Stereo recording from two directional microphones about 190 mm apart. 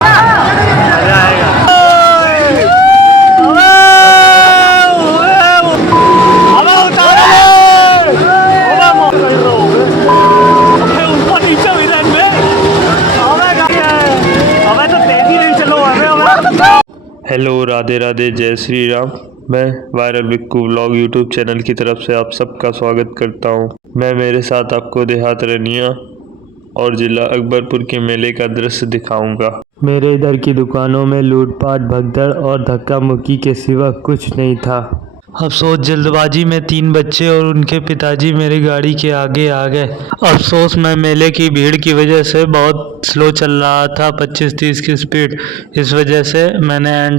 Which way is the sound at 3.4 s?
10° left (ahead or behind).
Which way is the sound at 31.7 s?
25° right (ahead or behind).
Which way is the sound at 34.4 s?
30° right (ahead or behind).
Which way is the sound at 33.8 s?
20° right (ahead or behind).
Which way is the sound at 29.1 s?
30° right (ahead or behind).